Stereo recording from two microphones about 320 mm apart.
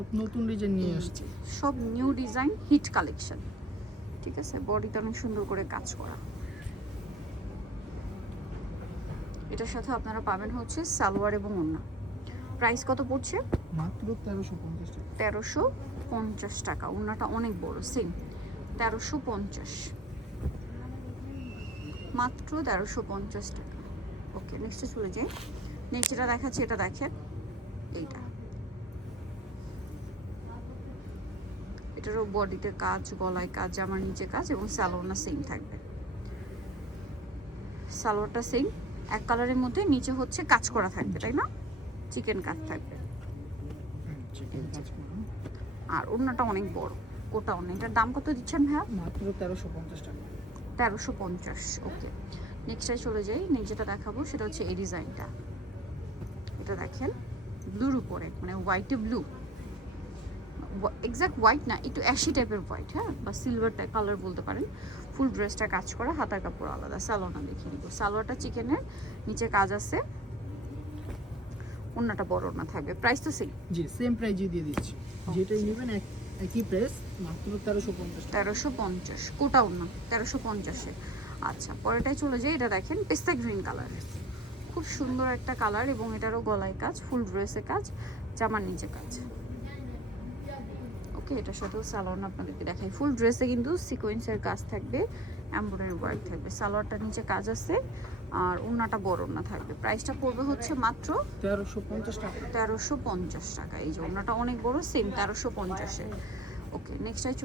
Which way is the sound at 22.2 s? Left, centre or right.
Centre.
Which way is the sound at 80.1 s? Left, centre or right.
Centre.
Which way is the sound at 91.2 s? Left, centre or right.
Centre.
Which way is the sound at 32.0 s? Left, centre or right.
Centre.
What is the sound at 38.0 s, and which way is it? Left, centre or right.
Speech, centre.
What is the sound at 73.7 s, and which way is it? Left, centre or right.
Speech, centre.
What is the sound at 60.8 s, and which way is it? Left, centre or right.
A woman's voice, centre.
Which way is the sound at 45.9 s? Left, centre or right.
Centre.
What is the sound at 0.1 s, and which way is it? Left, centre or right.
Speech, centre.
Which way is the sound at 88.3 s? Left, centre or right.
Centre.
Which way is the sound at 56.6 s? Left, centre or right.
Centre.